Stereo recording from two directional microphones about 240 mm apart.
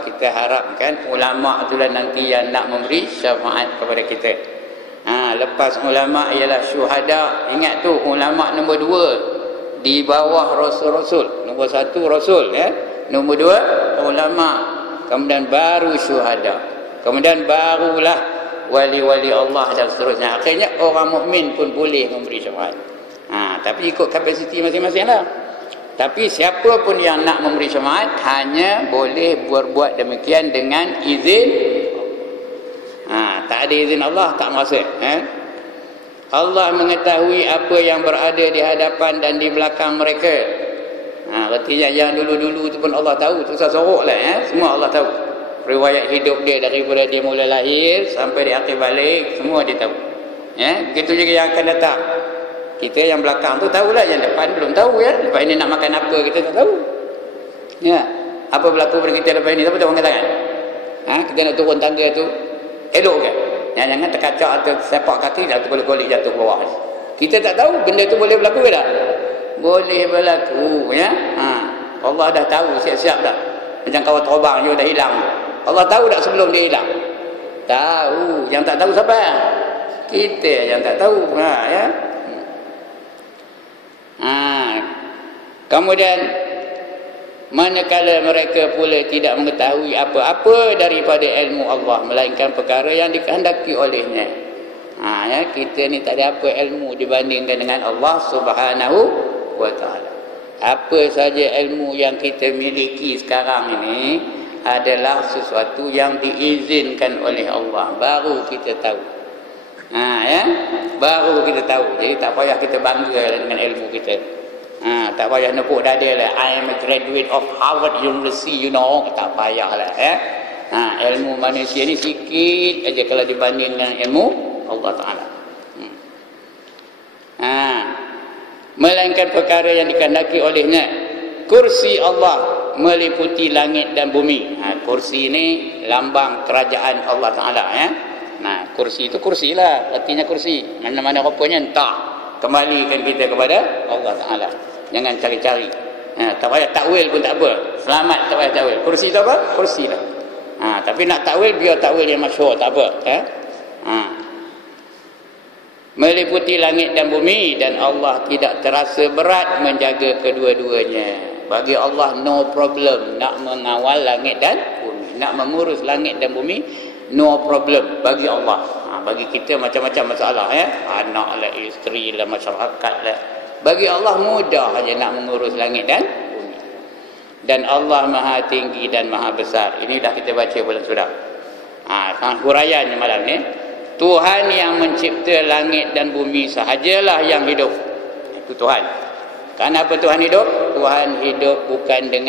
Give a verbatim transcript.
Kita harapkan ulama' itulah nanti yang nak memberi syafaat kepada kita. Ha, lepas ulama' ialah syuhada. Ingat tu, ulama' nombor dua di bawah rasul-rasul. Nombor satu rasul, ya. Nombor dua ulama'. Kemudian baru syuhada. Kemudian barulah wali-wali Allah dan seterusnya. Akhirnya orang mukmin pun boleh memberi syafaat. Ha, tapi ikut kapasiti masing-masing lah. Tapi siapa pun yang nak memberi syafaat hanya boleh berbuat demikian dengan izin. Ha, tak ada izin Allah tak masuk. Eh? Allah mengetahui apa yang berada di hadapan dan di belakang mereka. Ha, artinya yang dulu-dulu tu pun Allah tahu. Tu sorok lah. Eh? Semua Allah tahu. Riwayat hidup dia daripada dia mula lahir sampai di akhir balik, semua dia tahu. Ya? Begitu juga yang akan datang. Kita yang belakang tu tahulah, yang depan belum tahu, ya. Lepas ini nak makan apa kita tak tahu. Ya. Apa berlaku pada kita lepas ini? Siapa tahu angkat tangan? Ha? Kita nak turun tangga tu elok ke? Ya, jangan terkacau atau sepak kaki jatuh kolik-kolik jatuh bawah. Kita tak tahu benda tu boleh berlaku ke tak? Boleh berlaku, ya. Ha. Allah dah tahu siap-siap dah. Macam kawat terbang juga dah hilang. Allah tahu tak sebelum dia hilang? Tahu. Yang tak tahu siapa? Kita yang tak tahu. Ha, ya. Ha. Kemudian manakala mereka pula tidak mengetahui apa-apa daripada ilmu Allah melainkan perkara yang dikehendaki olehnya. Ha, ya, kita ni tak ada apa ilmu dibandingkan dengan Allah Subhanahu wa taala. Apa saja ilmu yang kita miliki sekarang ini adalah sesuatu yang diizinkan oleh Allah, baru kita tahu. Ha, ya, baru kita tahu. Jadi tak payah kita bangga dengan ilmu kita. Ha, tak payah nepuk dada lah, I am a graduate of Harvard University, you know. Tak payah lah, ya. Ha, ilmu manusia ni sikit aja kalau dibanding dengan ilmu Allah Ta'ala. Hmm. Ha, melainkan perkara yang dikehendaki olehnya. Kursi Allah meliputi langit dan bumi. Ha, kursi ini lambang kerajaan Allah Ta'ala, ya. Nah, kursi itu kursi lah, artinya kursi. Mana-mana rupanya entah. Kembalikan kita kepada Allah Ta'ala. Jangan cari-cari. Ha, tak payah takwil pun tak apa. Selamat tak payah takwil. Kursi itu apa? Kursi lah. Ha, tapi nak takwil, biar takwil yang masyhur, tak apa. Ha? Ha. Meliputi langit dan bumi, dan Allah tidak terasa berat menjaga kedua-duanya. Bagi Allah no problem nak mengawal langit dan bumi, nak mengurus langit dan bumi, no problem bagi Allah. Ha, bagi kita macam-macam masalah, ya. Anak lah, isteri lah, masyarakat lah. Bagi Allah mudah saja nak mengurus langit dan bumi. Dan Allah Maha Tinggi dan Maha Besar. Ini dah kita baca bulan sudah. Ha, huraiannya malam ni. Tuhan yang mencipta langit dan bumi sahajalah yang hidup. Itu Tuhan. Kenapa Tuhan hidup? Tuhan hidup bukan dengan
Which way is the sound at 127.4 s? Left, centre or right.
Centre.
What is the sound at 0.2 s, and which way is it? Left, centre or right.
A man's voice, centre.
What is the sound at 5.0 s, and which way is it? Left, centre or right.
A man's voice, centre.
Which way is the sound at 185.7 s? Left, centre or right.
Centre.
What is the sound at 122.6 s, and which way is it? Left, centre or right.
A man's voice, centre.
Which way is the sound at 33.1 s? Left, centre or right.
Centre.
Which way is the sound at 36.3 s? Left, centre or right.
Centre.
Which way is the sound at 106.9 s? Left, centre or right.
Centre.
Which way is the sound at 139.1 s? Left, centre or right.
Centre.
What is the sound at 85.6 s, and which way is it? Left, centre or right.
A man's voice, centre.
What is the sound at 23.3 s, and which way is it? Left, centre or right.
A man's voice, centre.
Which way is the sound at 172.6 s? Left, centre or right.
Centre.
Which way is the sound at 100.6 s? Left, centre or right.
Centre.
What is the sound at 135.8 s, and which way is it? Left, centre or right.
A man's voice, centre.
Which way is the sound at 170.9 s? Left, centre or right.
Centre.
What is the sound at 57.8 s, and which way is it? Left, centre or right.
A man's voice, centre.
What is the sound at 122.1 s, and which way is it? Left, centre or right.
Mantra, centre.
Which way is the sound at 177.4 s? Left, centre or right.
Centre.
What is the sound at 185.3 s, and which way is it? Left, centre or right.
A man's voice, centre.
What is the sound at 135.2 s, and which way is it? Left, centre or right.
Speech, centre.